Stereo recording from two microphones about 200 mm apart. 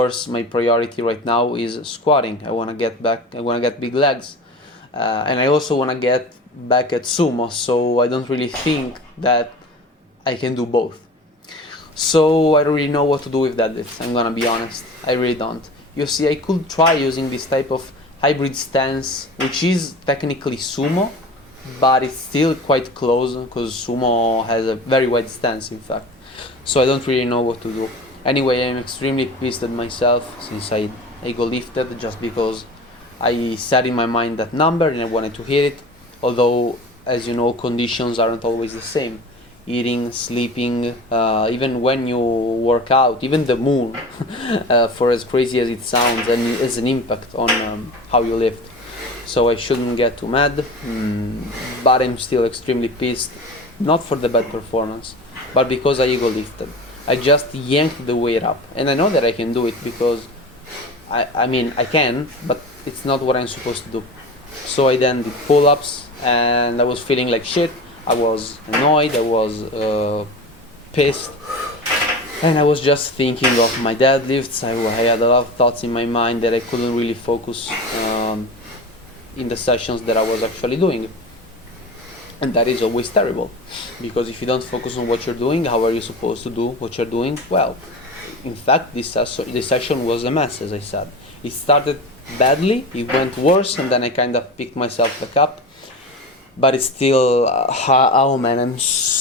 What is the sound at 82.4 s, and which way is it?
Speech, 30° left (ahead or behind).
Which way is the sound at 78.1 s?
35° left (ahead or behind).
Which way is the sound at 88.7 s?
30° left (ahead or behind).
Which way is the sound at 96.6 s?
30° left (ahead or behind).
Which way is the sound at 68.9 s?
30° left (ahead or behind).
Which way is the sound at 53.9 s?
25° left (ahead or behind).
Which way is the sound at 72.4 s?
25° left (ahead or behind).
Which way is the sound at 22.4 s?
25° left (ahead or behind).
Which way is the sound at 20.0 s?
25° left (ahead or behind).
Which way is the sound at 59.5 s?
25° left (ahead or behind).